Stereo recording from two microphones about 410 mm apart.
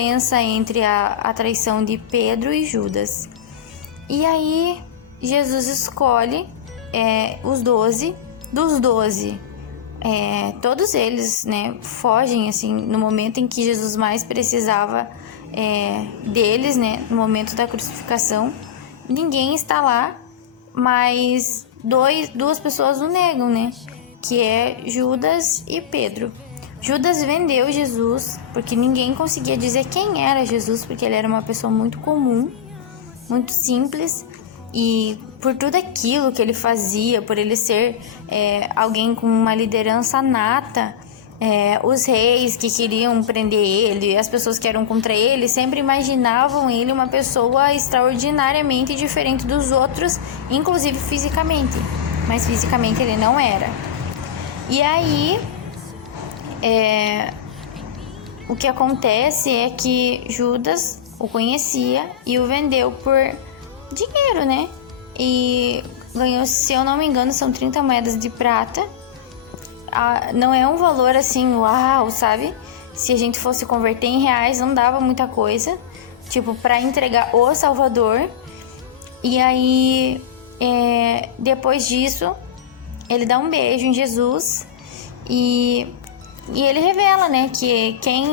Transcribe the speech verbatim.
diferença entre a, a traição de Pedro e Judas. E aí Jesus escolhe é, os doze, dos doze, é, todos eles, né, fogem assim no momento em que Jesus mais precisava é, deles, né, no momento da crucificação. Ninguém está lá, mas dois, duas pessoas o negam, né, que é Judas e Pedro. Judas vendeu Jesus, porque ninguém conseguia dizer quem era Jesus, porque ele era uma pessoa muito comum, muito simples, e por tudo aquilo que ele fazia, por ele ser é, alguém com uma liderança nata, é, os reis que queriam prender ele, as pessoas que eram contra ele, sempre imaginavam ele uma pessoa extraordinariamente diferente dos outros, inclusive fisicamente, mas fisicamente ele não era. E aí, é, o que acontece é que Judas o conhecia e o vendeu por dinheiro, né? E ganhou, se eu não me engano, são trinta moedas de prata. Ah, não é um valor assim, uau, sabe? Se a gente fosse converter em reais, não dava muita coisa. Tipo, para entregar o Salvador. E aí, é, depois disso, ele dá um beijo em Jesus. E, e ele revela, né, que quem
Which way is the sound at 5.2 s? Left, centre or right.
Right.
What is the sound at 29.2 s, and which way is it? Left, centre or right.
A woman's voice, right.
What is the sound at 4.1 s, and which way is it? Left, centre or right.
A woman's voice, right.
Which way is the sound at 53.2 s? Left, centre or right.
Right.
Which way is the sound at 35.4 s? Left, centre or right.
Right.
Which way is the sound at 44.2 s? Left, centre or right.
Right.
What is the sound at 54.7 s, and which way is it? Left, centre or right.
A woman's voice, right.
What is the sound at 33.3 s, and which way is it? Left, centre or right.
A woman's voice, right.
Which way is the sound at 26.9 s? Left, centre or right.
Right.